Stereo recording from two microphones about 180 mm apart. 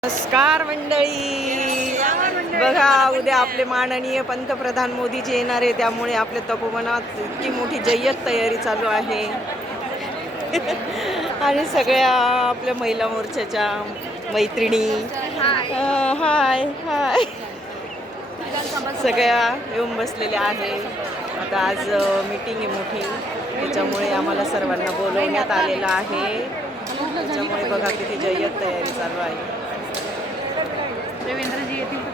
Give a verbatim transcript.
नमस्कार मंडळी, बघा उद्या आपले माननीय पंतप्रधान मोदीजी येणार आहे, त्यामुळे आपल्या तपोवनात इतकी मोठी जय्यत तयारी चालू आहे आणि सगळ्या आपल्या महिला मोर्चाच्या मैत्रिणी हाय हाय सगळ्या येऊन बसलेल्या आहे. आता आज मीटिंग आहे मोठी, त्याच्यामुळे आम्हाला सर्वांना बोलवण्यात आलेलं आहे. त्याच्यामुळे बघा किती जय्यत तयारी चालू आहे. देवेंद्रजी येतील.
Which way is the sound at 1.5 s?
40° right (ahead or behind).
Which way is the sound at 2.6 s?
5° left (ahead or behind).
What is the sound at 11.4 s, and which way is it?
A woman's voice, centre (ahead or behind).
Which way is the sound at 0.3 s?
5° right (ahead or behind).